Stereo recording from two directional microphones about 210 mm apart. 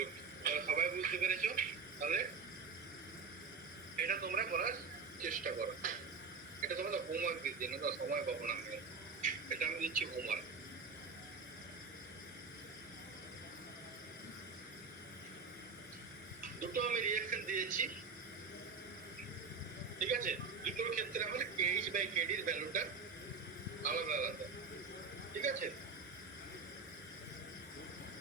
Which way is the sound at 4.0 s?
45° right (ahead or behind).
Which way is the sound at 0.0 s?
40° right (ahead or behind).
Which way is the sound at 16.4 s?
40° right (ahead or behind).